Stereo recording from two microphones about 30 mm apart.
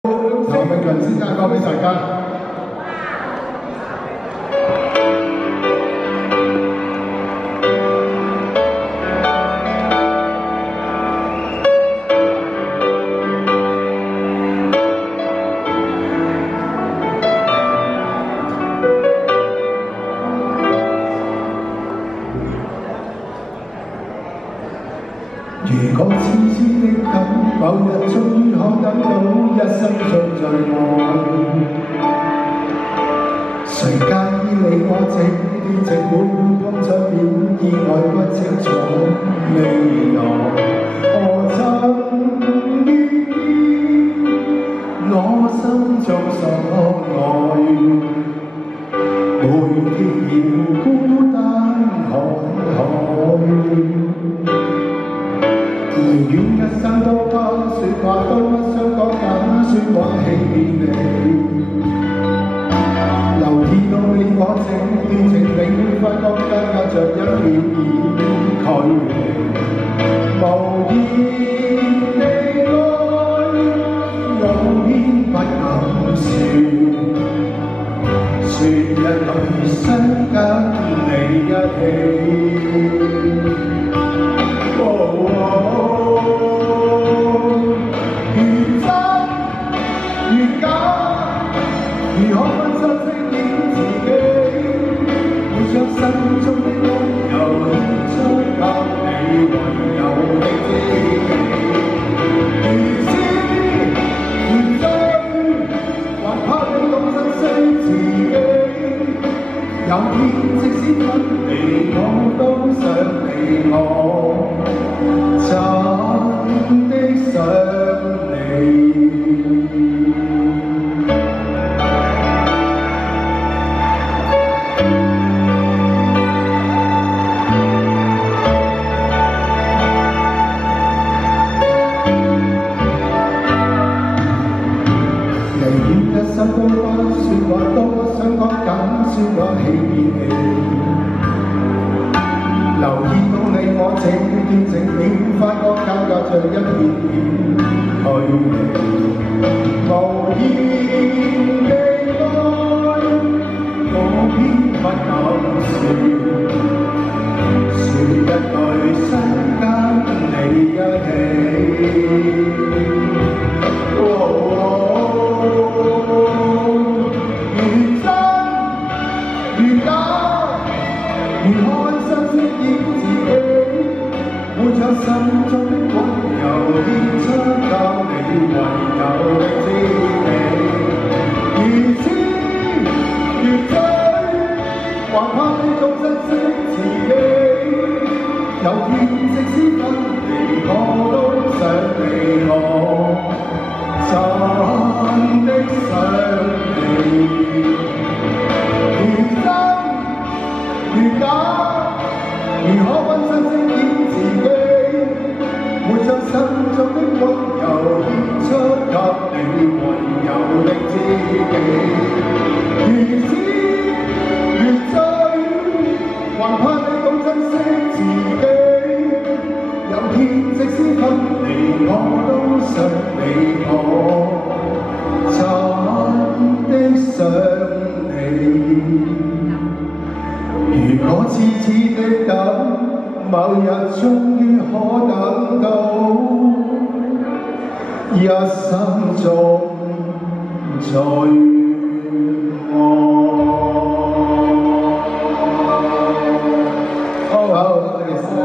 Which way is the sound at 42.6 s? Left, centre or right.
Left.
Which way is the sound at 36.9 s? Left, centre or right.
Left.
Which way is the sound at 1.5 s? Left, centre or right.
Left.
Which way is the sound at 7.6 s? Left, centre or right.
Left.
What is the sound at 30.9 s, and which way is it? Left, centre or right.
Speech, left.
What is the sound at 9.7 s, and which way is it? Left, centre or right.
Music, left.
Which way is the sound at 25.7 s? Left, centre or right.
Left.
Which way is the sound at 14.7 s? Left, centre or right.
Left.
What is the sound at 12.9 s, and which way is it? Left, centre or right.
Music, left.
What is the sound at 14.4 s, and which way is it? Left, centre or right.
Music, centre.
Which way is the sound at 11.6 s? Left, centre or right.
Left.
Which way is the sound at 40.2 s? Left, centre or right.
Centre.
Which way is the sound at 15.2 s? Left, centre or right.
Left.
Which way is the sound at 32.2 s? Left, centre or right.
Left.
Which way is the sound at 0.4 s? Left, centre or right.
Left.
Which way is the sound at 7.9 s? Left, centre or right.
Left.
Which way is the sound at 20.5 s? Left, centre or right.
Left.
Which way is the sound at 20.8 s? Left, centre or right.
Left.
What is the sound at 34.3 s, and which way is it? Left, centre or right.
A man's voice, left.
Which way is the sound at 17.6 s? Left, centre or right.
Left.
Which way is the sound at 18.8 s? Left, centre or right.
Left.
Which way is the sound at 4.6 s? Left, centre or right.
Left.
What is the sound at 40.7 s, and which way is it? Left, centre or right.
Music, left.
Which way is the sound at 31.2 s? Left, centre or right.
Left.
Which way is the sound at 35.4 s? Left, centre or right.
Left.